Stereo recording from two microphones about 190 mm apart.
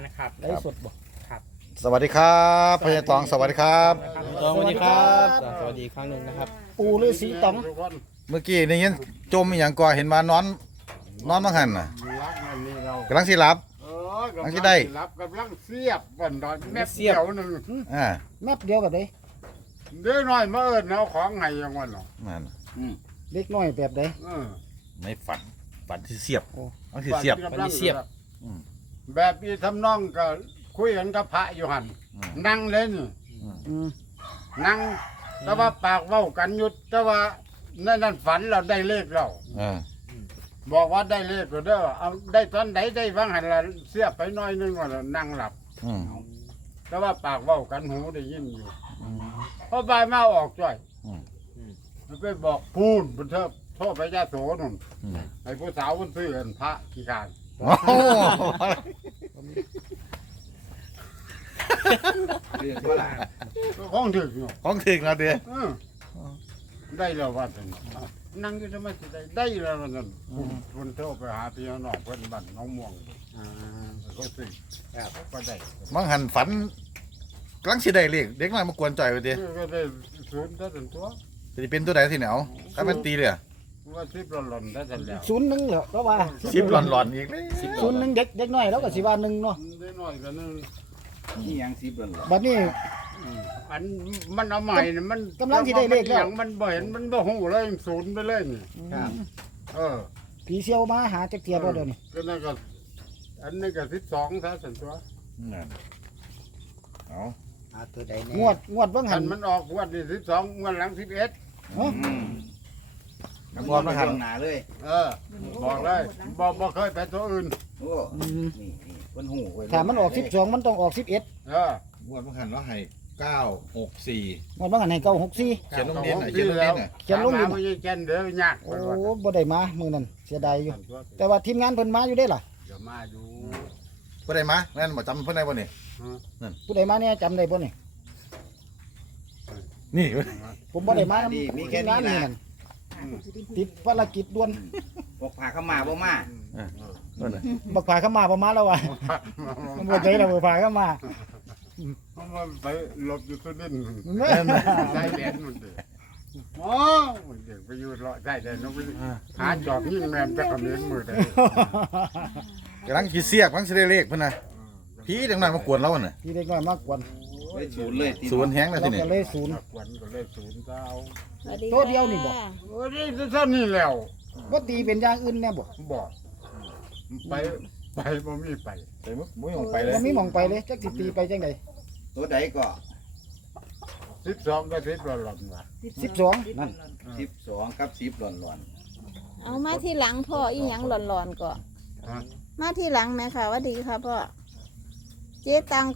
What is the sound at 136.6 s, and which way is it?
Speech, 50° right (ahead or behind).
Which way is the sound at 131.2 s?
40° right (ahead or behind).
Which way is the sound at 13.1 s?
5° right (ahead or behind).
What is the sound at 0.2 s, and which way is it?
Speech, 60° right (ahead or behind).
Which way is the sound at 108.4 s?
45° right (ahead or behind).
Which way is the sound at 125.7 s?
55° left (ahead or behind).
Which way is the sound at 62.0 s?
5° left (ahead or behind).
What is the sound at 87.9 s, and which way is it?
Speech, 35° right (ahead or behind).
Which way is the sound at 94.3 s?
5° right (ahead or behind).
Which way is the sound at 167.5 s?
45° left (ahead or behind).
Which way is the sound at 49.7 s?
5° right (ahead or behind).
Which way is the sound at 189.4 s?
30° left (ahead or behind).